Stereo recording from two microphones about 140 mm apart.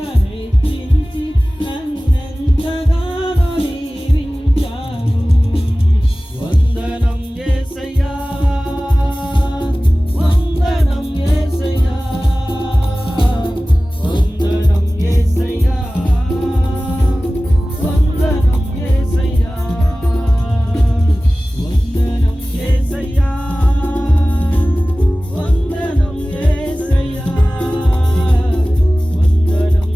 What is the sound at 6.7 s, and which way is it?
Music, 5° right (ahead or behind).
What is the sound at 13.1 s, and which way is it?
Music, 40° left (ahead or behind).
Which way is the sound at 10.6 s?
Centre (ahead or behind).